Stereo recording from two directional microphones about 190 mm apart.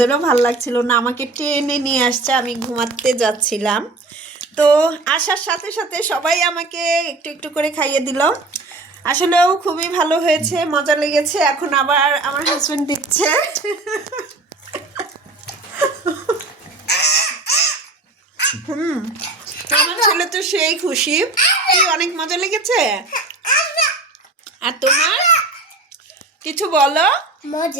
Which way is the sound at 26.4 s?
10° left (ahead or behind).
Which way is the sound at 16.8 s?
60° left (ahead or behind).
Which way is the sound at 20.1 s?
Centre (ahead or behind).